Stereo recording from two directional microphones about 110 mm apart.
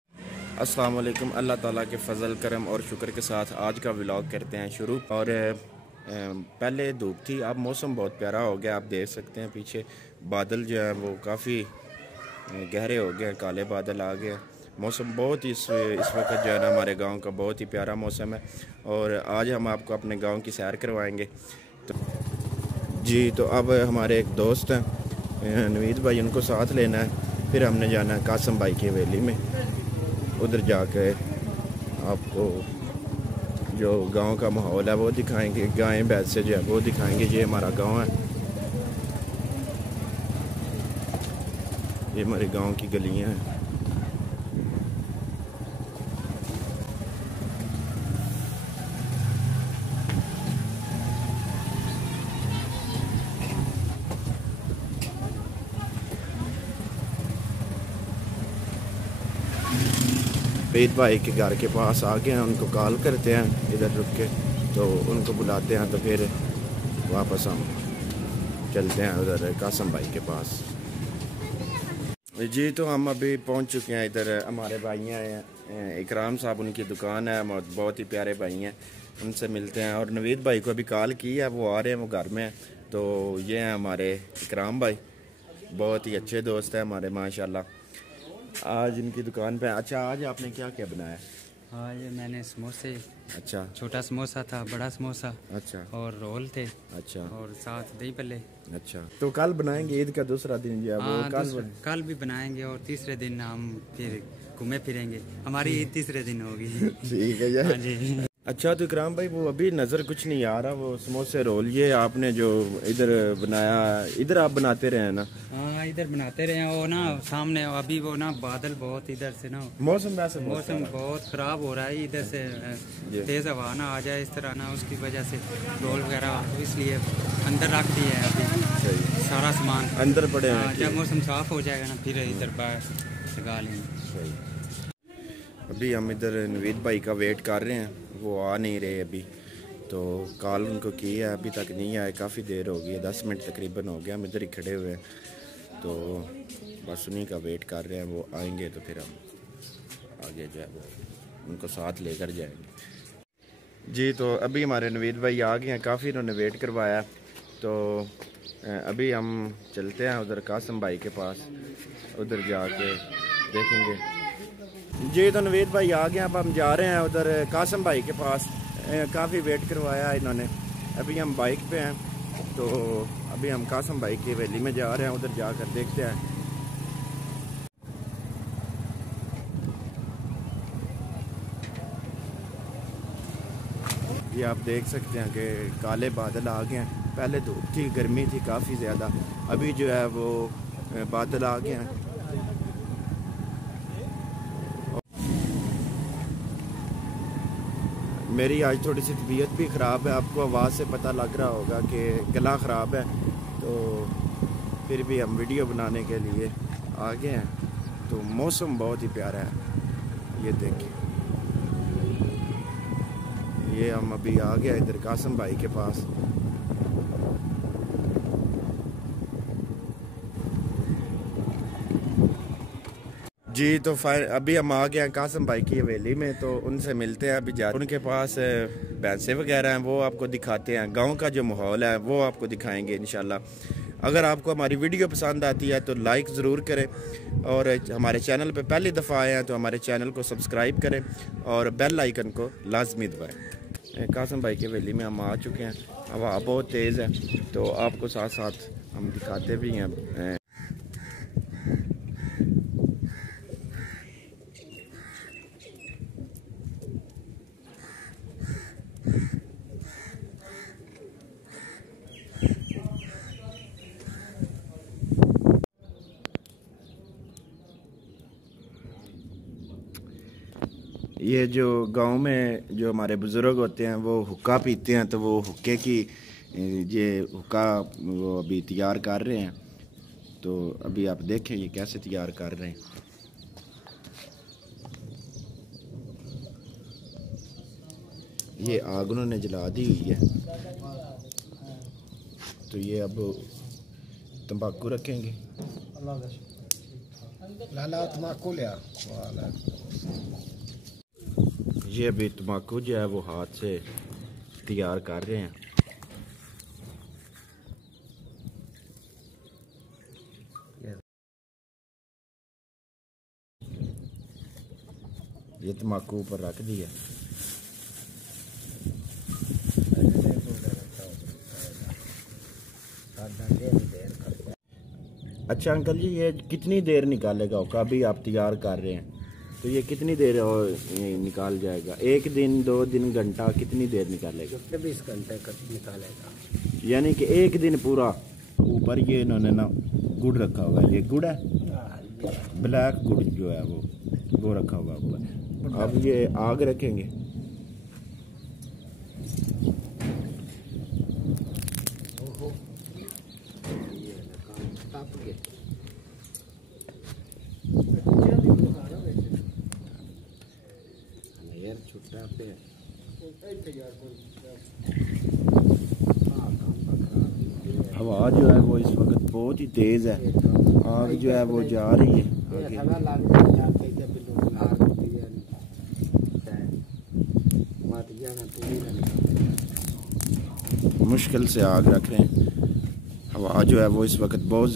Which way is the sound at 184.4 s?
Centre (ahead or behind).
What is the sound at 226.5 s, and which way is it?
A man's voice, centre (ahead or behind).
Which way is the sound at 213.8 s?
Centre (ahead or behind).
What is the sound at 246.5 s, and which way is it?
Speech, 20° left (ahead or behind).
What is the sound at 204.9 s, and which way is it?
Speech, 5° left (ahead or behind).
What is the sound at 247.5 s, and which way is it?
Speech, centre (ahead or behind).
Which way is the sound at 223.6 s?
Centre (ahead or behind).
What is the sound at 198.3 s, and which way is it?
Speech, centre (ahead or behind).